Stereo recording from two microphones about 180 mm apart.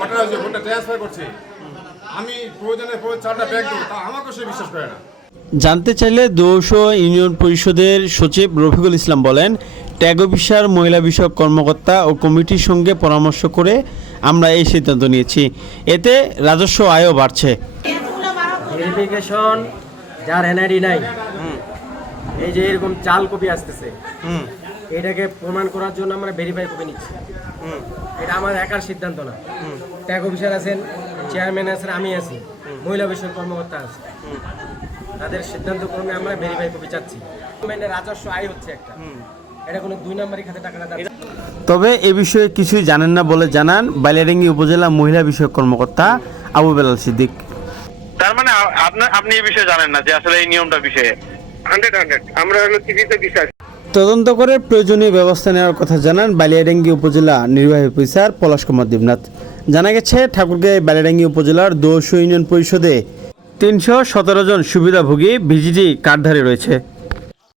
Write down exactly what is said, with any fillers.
ঘটনা হয়েছে, ফোনটা ট্রান্সফার করছে, আমি প্রয়োজনে চারটা ব্যাগ দেবো, তা আমাকে সে বিশ্বাস করে না। জানতে চাইলে দৌসো ইউনিয়ন পরিষদের সচিব রফিকুল ইসলাম বলেন, ট্যাগ অফিসার, মহিলা বিষয়ক কর্মকর্তা ও কমিটির সঙ্গে পরামর্শ করে আমরা এই সিদ্ধান্ত নিয়েছি, এতে রাজস্ব আয়ও বাড়ছে। ভেরিফিকেশন যার এনআইডি নাই, এই যে এরকম চাল কপি আসতেছে, এটাকে প্রমাণ করার জন্য আমরা ভেরিফাই কপি নিচ্ছি। এটা আমার একার সিদ্ধান্ত না, ট্যাগ অফিসার আছেন, চেয়ারম্যান আছেন, আমি আছি, মহিলা বিষয়ক কর্মকর্তা আছে, তাদের সিদ্ধান্ত ক্রমে আমরা ভেরিফাই কপি চাচ্ছি। রাজস্ব আয় হচ্ছে একটা, এটা কোনো দুই নম্বরই খাতে টাকা না। তবে এ বিষয়ে কিছুই জানেন না বলে জানান বাইলাডাঙ্গি উপজেলা মহিলা বিষয়ক কর্মকর্তা আবু বেলাল সিদ্দিক। তার মানে আপনি আপনি এই বিষয়ে জানেন না যে আসলে এই নিয়মটা বিষয়ে হান্ড্রেড হান্ড্রেড আমরা হলো টিভিতে বিশ্বাস। তদন্ত করে প্রয়োজনীয় ব্যবস্থা নেওয়ার কথা জানান বাইলাডাঙ্গি উপজেলা নির্বাহী অফিসার পলাশ কুমার দেবনাথ। জানা গেছে ঠাকুরগাঁও বাইলাডাঙ্গি উপজেলার দৌসো ইউনিয়ন পরিষদে তিনশো সতেরো জন সুবিধাভোগী ভিজিটি কার্ডধারী রয়েছে।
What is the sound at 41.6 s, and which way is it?
A man's voice, 20° right (ahead or behind).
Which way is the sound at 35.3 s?
Centre (ahead or behind).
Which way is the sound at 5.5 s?
35° right (ahead or behind).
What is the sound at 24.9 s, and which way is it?
A man's voice, 15° left (ahead or behind).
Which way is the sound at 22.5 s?
5° left (ahead or behind).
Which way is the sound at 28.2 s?
5° left (ahead or behind).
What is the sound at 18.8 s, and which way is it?
A man's voice, 5° left (ahead or behind).